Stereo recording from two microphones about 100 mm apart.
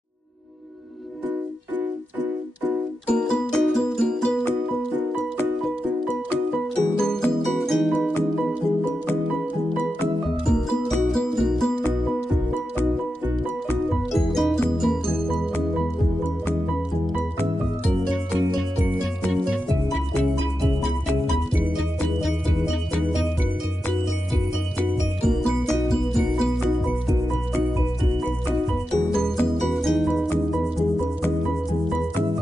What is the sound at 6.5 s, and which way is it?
Music, 5° left (ahead or behind).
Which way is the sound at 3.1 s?
5° left (ahead or behind).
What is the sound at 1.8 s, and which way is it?
Music, 15° right (ahead or behind).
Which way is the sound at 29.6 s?
Centre (ahead or behind).